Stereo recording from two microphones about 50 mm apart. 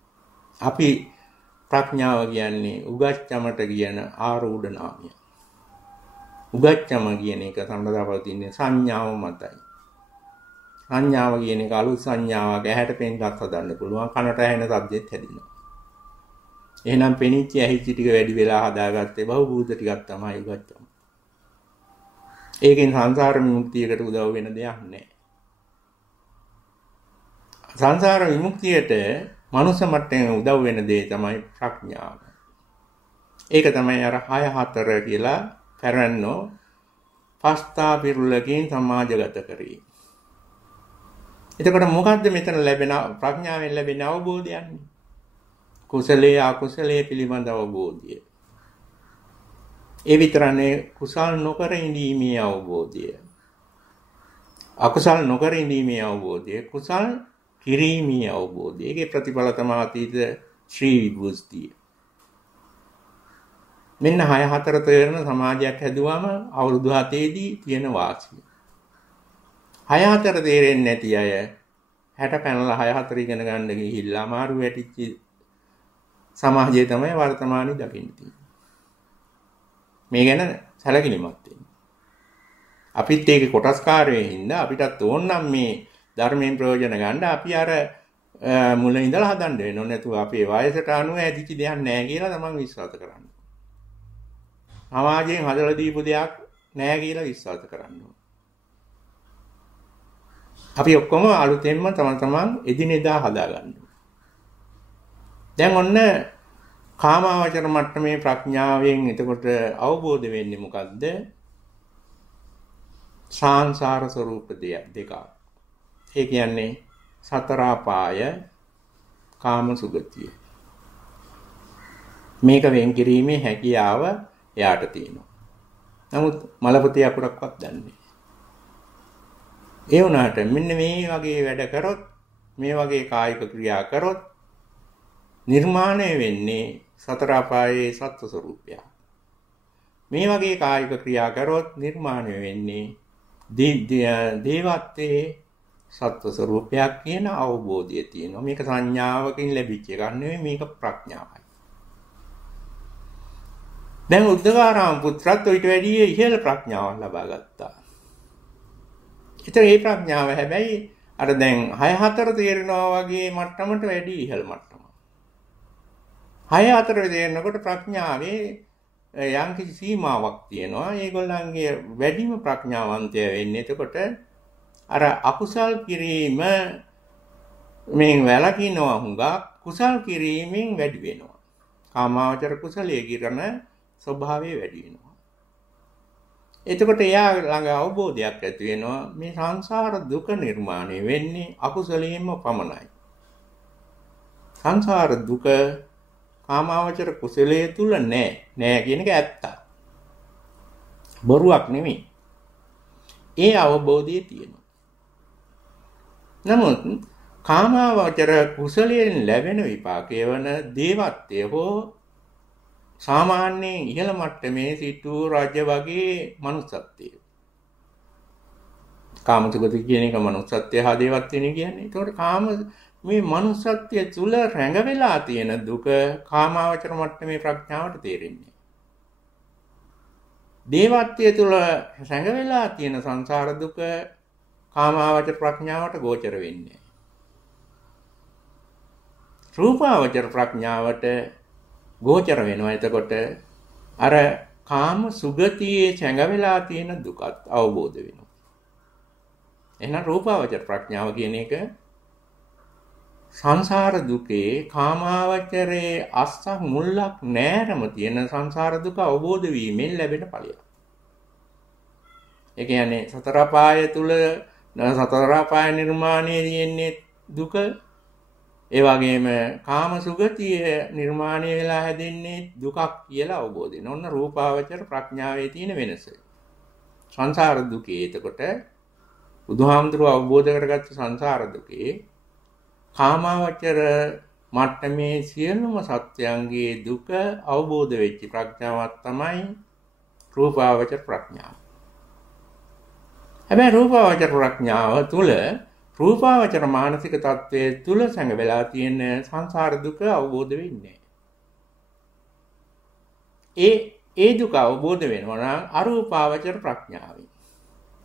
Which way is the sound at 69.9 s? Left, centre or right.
Centre.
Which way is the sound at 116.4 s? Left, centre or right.
Centre.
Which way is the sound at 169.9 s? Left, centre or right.
Centre.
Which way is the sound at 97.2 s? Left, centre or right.
Centre.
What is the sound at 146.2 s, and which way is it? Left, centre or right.
Speech, centre.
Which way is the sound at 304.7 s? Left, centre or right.
Centre.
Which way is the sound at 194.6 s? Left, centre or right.
Centre.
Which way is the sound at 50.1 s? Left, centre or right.
Centre.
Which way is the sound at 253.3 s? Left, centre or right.
Centre.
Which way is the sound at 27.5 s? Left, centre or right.
Centre.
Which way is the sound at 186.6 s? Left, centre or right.
Centre.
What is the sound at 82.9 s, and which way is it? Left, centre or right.
Speech, centre.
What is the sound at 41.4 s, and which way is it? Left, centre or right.
A man's voice, centre.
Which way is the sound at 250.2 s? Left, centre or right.
Centre.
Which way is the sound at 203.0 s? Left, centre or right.
Centre.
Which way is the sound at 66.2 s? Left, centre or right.
Centre.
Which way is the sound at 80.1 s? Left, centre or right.
Centre.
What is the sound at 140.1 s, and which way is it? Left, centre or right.
Speech, centre.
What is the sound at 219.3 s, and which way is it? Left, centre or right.
Speech, centre.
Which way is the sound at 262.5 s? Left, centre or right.
Centre.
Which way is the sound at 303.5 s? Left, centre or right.
Centre.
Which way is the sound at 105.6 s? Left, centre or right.
Centre.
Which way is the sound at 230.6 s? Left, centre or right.
Centre.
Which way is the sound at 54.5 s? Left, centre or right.
Centre.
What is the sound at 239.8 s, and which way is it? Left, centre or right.
Speech, centre.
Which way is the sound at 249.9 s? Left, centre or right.
Centre.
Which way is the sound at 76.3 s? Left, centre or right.
Centre.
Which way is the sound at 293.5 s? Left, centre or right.
Centre.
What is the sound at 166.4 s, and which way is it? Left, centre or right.
Speech, centre.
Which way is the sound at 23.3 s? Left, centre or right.
Centre.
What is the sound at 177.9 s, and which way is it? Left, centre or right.
Speech, centre.